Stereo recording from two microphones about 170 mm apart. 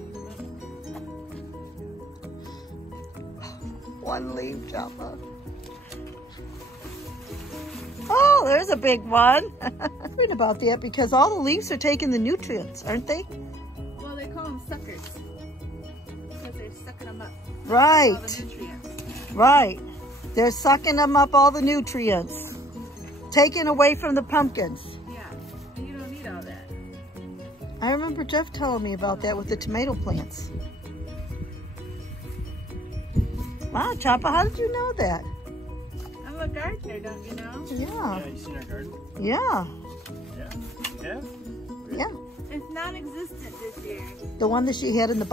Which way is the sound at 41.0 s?
Centre (ahead or behind).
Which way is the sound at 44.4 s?
25° left (ahead or behind).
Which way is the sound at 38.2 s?
Centre (ahead or behind).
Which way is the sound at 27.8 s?
25° left (ahead or behind).